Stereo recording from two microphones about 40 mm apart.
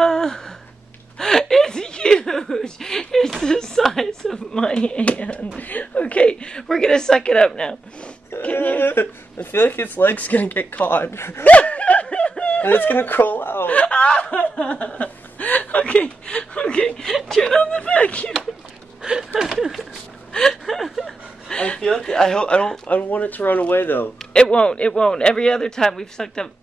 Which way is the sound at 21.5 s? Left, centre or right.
Left.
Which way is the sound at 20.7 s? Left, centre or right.
Centre.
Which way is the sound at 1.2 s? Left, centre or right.
Centre.